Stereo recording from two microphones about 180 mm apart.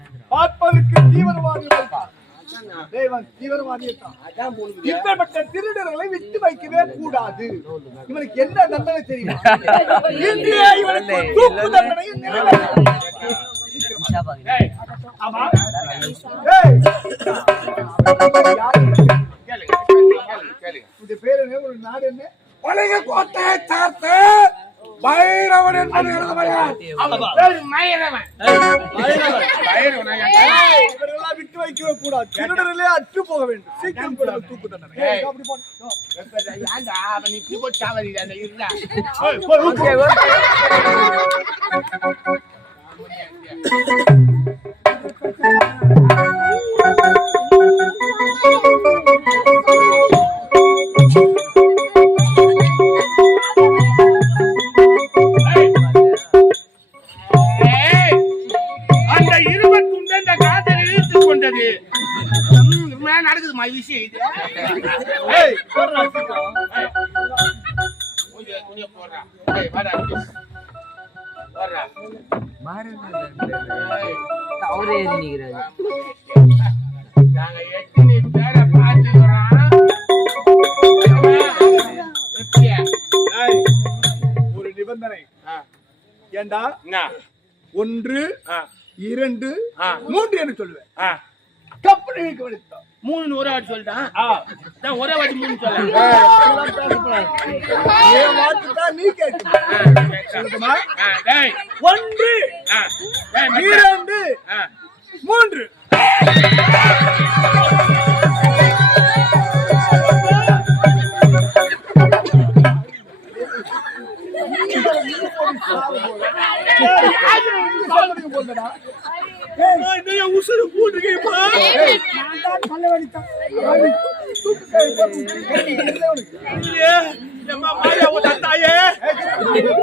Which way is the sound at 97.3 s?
60° left (ahead or behind).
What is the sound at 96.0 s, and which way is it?
Speech, 60° left (ahead or behind).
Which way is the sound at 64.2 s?
70° left (ahead or behind).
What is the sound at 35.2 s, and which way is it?
Speech, 10° left (ahead or behind).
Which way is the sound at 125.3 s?
65° left (ahead or behind).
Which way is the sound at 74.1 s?
Centre (ahead or behind).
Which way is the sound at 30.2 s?
60° left (ahead or behind).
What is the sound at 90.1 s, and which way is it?
A man's voice, 5° right (ahead or behind).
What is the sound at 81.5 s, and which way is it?
Music, 15° left (ahead or behind).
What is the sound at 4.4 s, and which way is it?
A man's voice, 20° left (ahead or behind).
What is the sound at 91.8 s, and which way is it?
Speech, centre (ahead or behind).